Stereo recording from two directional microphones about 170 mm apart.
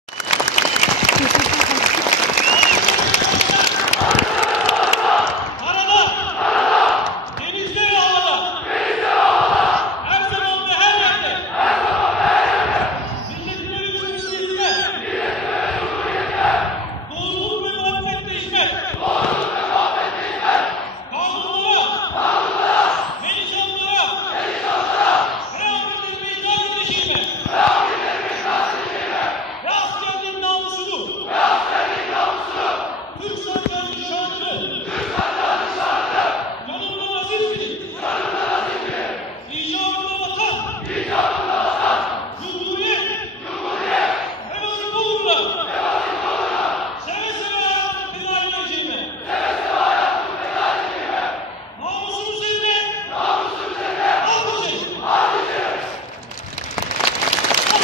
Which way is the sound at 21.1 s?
45° left (ahead or behind).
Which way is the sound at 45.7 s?
5° left (ahead or behind).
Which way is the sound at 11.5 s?
5° left (ahead or behind).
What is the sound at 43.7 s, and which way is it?
Crowd, 5° left (ahead or behind).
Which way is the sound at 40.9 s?
5° left (ahead or behind).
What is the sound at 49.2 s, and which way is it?
Crowd, 5° left (ahead or behind).